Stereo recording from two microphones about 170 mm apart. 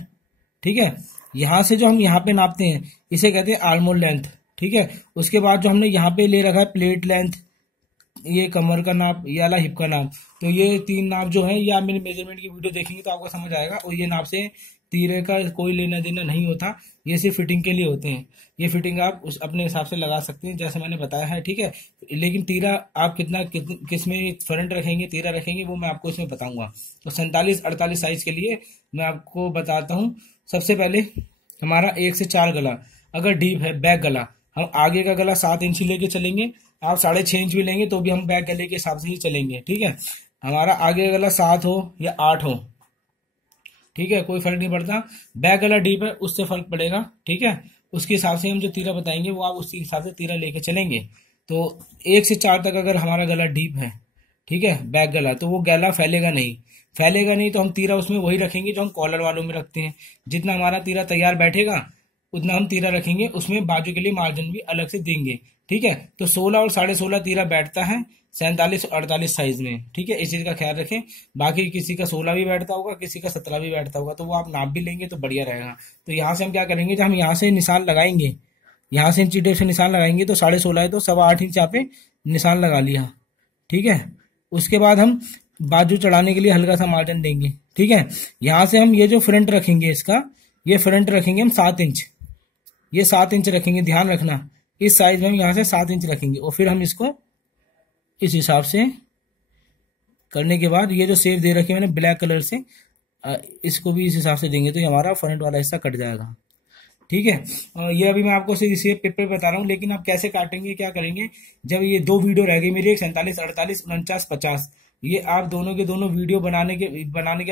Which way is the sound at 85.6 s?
75° left (ahead or behind).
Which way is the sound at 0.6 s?
60° left (ahead or behind).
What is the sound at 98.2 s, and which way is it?
Speech, 90° left.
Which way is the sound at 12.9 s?
55° left (ahead or behind).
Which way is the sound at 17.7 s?
45° left (ahead or behind).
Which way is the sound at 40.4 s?
60° left (ahead or behind).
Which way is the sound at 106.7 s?
70° left (ahead or behind).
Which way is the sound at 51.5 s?
60° left (ahead or behind).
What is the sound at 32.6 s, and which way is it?
Speech, 45° left (ahead or behind).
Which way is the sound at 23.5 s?
50° left (ahead or behind).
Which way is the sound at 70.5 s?
55° left (ahead or behind).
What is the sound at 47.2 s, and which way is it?
Speech, 45° left (ahead or behind).